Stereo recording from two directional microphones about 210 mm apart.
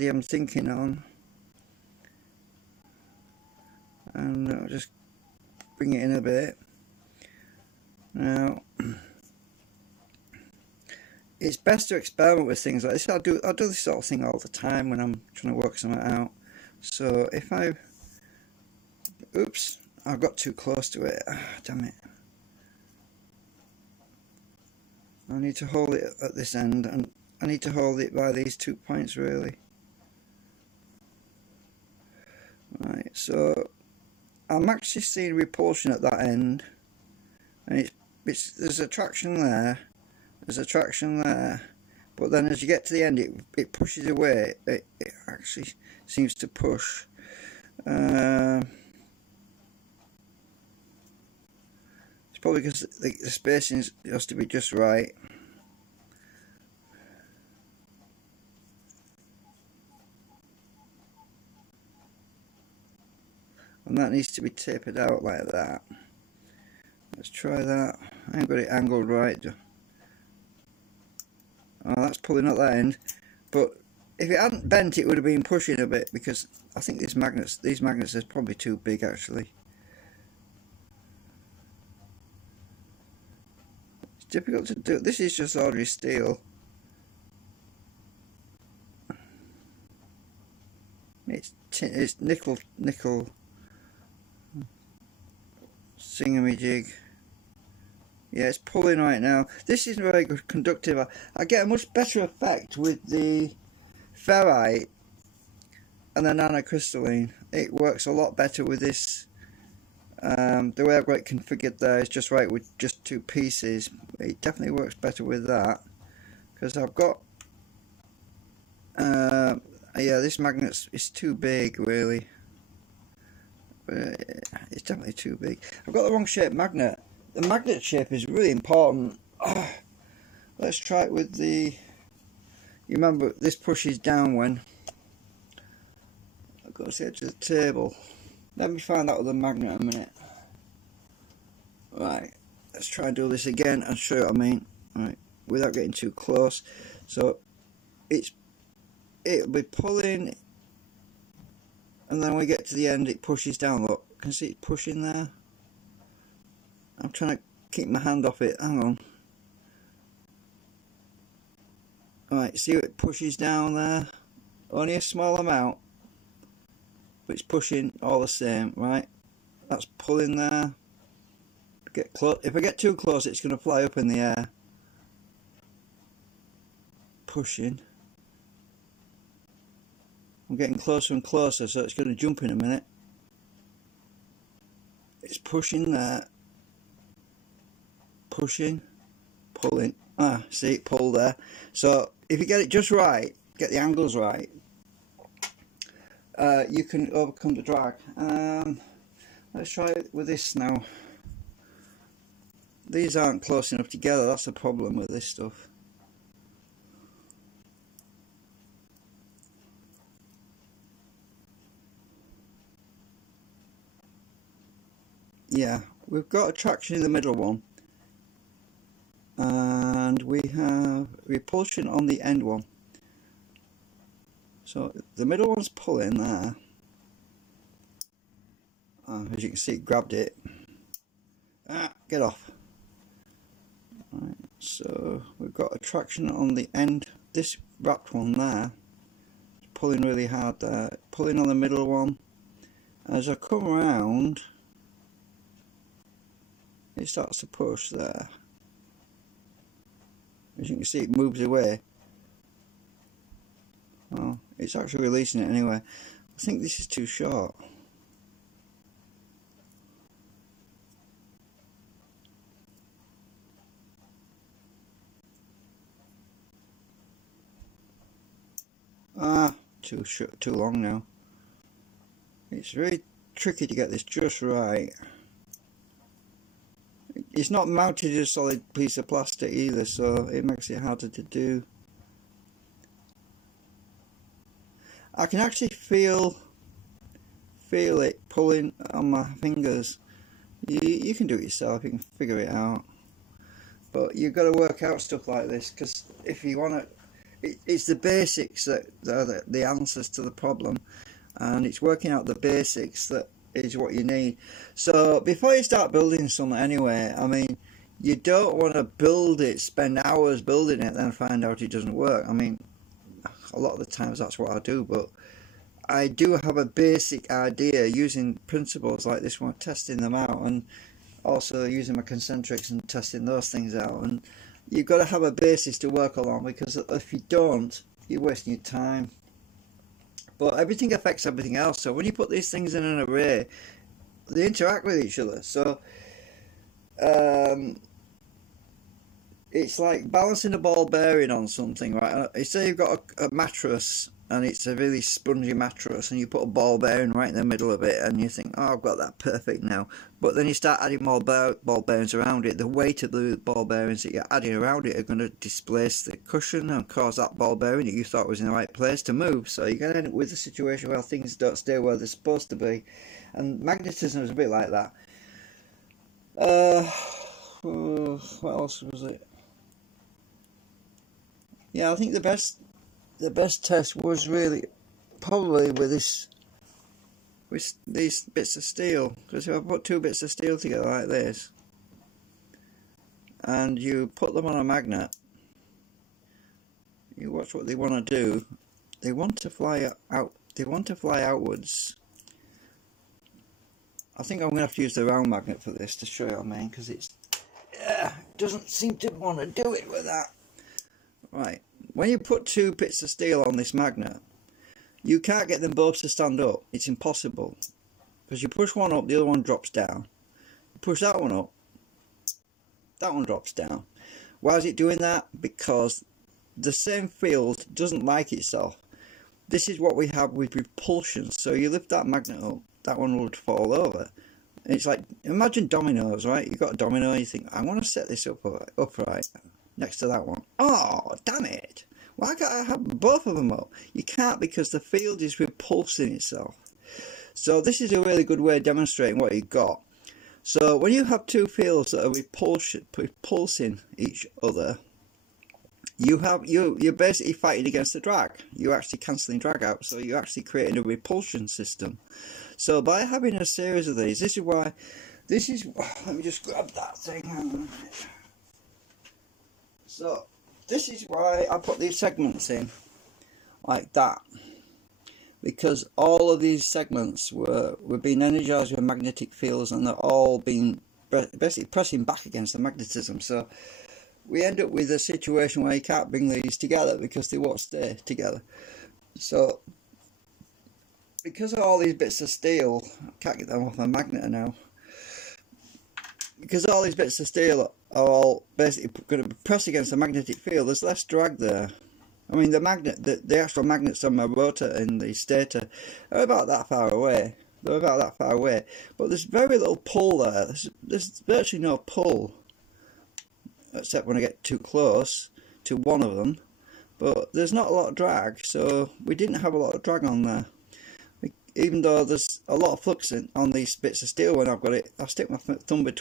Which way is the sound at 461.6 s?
20° right (ahead or behind).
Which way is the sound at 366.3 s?
35° right (ahead or behind).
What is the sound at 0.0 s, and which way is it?
Speech, 50° right (ahead or behind).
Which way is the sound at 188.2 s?
35° right (ahead or behind).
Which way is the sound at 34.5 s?
55° right (ahead or behind).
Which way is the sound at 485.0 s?
45° right (ahead or behind).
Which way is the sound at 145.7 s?
40° right (ahead or behind).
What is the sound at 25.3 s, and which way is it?
Speech, 50° right (ahead or behind).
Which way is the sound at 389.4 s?
40° right (ahead or behind).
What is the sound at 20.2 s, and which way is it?
Speech, 50° right (ahead or behind).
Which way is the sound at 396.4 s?
15° right (ahead or behind).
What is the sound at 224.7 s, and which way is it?
Speech, 35° right (ahead or behind).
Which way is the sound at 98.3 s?
55° right (ahead or behind).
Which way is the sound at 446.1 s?
40° right (ahead or behind).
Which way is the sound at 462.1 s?
40° right (ahead or behind).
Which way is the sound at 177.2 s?
35° right (ahead or behind).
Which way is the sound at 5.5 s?
50° right (ahead or behind).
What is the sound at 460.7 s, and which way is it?
Speech, 30° right (ahead or behind).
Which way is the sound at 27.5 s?
50° right (ahead or behind).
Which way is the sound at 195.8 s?
50° right (ahead or behind).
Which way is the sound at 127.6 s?
30° right (ahead or behind).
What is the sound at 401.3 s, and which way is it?
Speech, 45° right (ahead or behind).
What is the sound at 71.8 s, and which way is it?
Speech, 55° right (ahead or behind).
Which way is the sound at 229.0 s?
35° right (ahead or behind).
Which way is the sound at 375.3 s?
15° right (ahead or behind).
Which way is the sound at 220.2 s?
35° right (ahead or behind).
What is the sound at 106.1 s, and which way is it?
Speech, 50° right (ahead or behind).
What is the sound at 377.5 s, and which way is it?
Speech, 45° right (ahead or behind).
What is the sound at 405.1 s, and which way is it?
Speech, 40° right (ahead or behind).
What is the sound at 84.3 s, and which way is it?
Speech, 55° right (ahead or behind).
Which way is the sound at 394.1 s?
40° right (ahead or behind).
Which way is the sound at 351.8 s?
45° right (ahead or behind).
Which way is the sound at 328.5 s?
50° right (ahead or behind).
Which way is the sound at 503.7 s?
35° right (ahead or behind).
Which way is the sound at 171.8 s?
35° right (ahead or behind).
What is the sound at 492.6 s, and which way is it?
Speech, 35° right (ahead or behind).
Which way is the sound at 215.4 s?
40° right (ahead or behind).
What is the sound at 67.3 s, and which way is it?
Speech, 55° right (ahead or behind).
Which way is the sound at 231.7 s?
35° right (ahead or behind).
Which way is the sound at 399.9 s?
45° right (ahead or behind).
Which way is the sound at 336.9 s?
50° right (ahead or behind).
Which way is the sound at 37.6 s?
50° right (ahead or behind).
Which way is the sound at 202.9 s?
40° right (ahead or behind).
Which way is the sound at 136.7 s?
35° right (ahead or behind).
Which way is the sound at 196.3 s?
50° right (ahead or behind).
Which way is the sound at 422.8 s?
40° right (ahead or behind).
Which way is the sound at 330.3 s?
50° right (ahead or behind).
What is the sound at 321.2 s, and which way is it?
Speech, 50° right (ahead or behind).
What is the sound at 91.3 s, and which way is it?
Speech, 55° right (ahead or behind).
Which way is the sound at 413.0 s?
35° right (ahead or behind).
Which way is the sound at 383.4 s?
40° right (ahead or behind).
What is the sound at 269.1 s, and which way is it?
Speech, 35° right (ahead or behind).